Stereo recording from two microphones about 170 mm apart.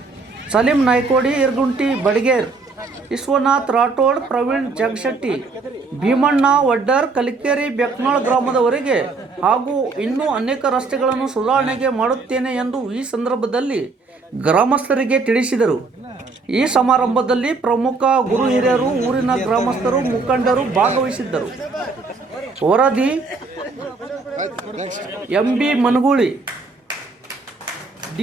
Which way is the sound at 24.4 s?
45° right (ahead or behind).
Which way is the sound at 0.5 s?
5° right (ahead or behind).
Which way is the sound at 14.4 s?
10° right (ahead or behind).